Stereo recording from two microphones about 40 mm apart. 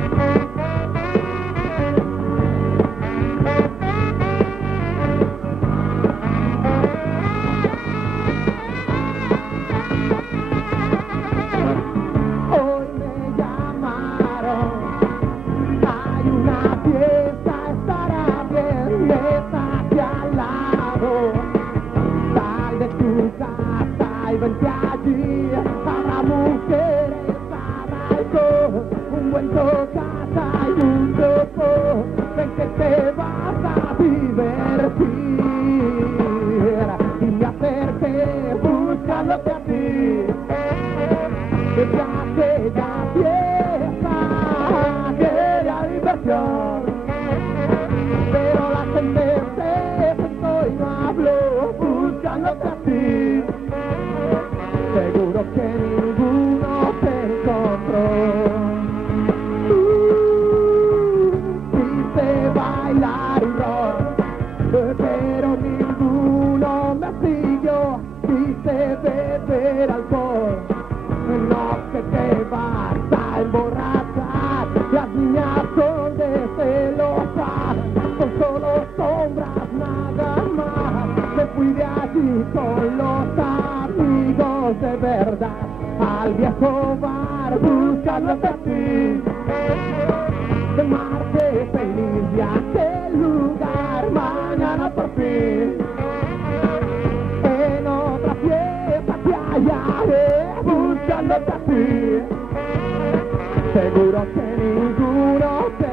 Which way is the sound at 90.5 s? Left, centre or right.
Right.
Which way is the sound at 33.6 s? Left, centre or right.
Centre.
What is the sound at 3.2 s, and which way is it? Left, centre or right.
Music, centre.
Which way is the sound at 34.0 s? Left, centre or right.
Centre.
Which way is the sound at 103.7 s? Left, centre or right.
Centre.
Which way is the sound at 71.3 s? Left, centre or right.
Centre.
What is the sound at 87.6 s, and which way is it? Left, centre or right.
Music, centre.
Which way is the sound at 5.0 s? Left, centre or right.
Centre.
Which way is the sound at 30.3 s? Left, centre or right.
Centre.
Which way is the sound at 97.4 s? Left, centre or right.
Centre.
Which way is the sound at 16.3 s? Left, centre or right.
Centre.